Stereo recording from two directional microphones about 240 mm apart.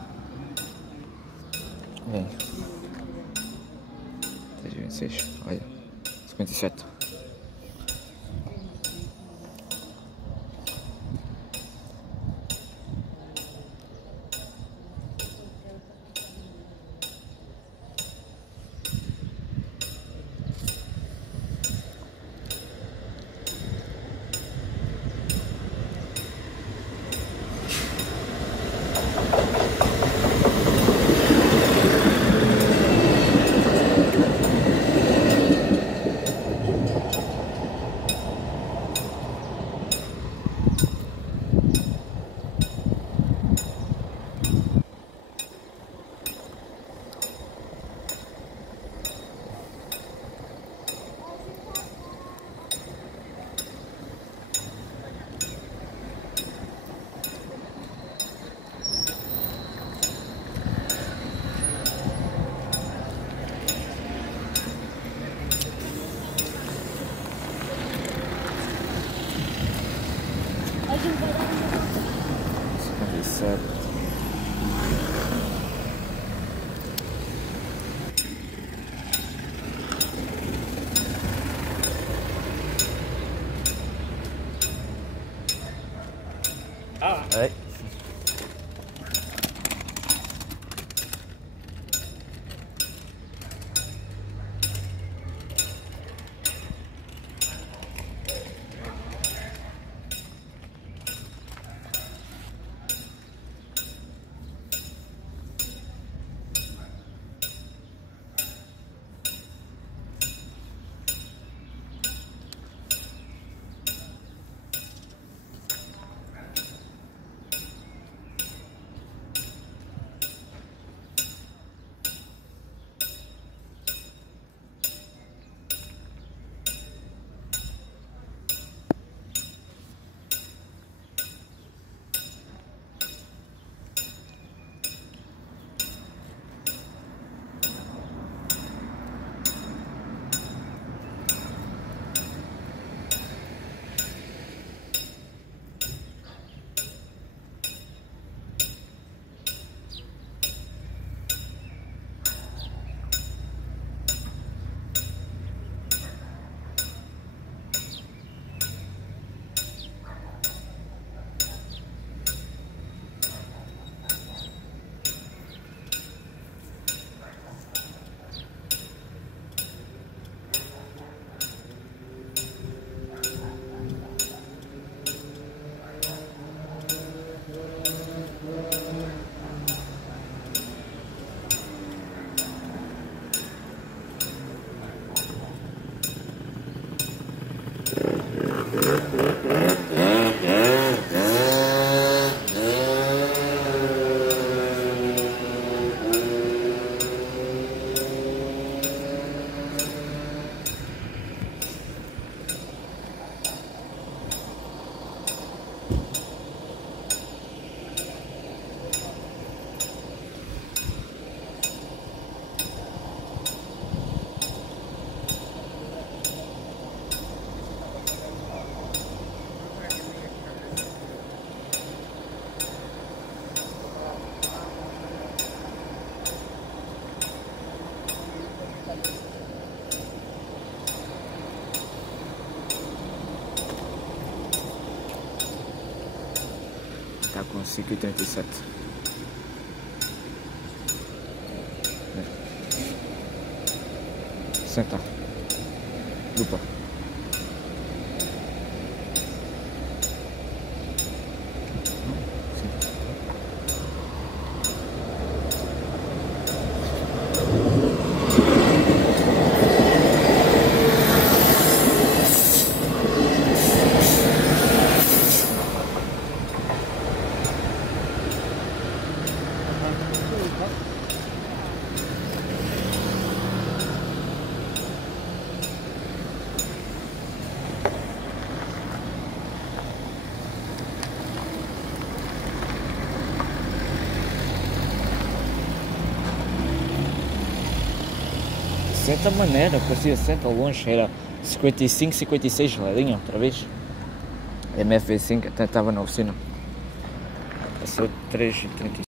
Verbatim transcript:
É. três, vinte e seis, olha. cinquenta e sete. cinquenta e sete. Ah. Ei. Está com cinco e trinta e sete. É. Sentar. Dupla. Senta maneira, parecia senta longe, era cinquenta e cinco, cinquenta e seis geladinho outra vez. M F V cinco, até estava na oficina. Passou três e trinta e cinco.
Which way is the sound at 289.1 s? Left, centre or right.
Right.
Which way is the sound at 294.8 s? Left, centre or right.
Centre.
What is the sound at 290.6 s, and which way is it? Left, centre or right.
Speech, right.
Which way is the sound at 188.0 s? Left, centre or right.
Centre.